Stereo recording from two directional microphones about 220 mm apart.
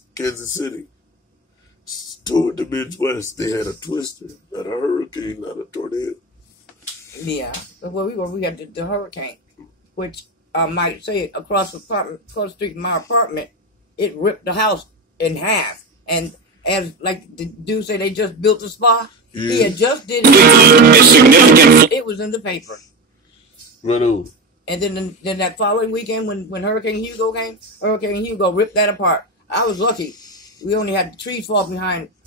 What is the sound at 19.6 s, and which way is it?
Speech, 50° left (ahead or behind).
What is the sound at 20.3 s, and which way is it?
Music, 45° right (ahead or behind).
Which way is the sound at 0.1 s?
15° left (ahead or behind).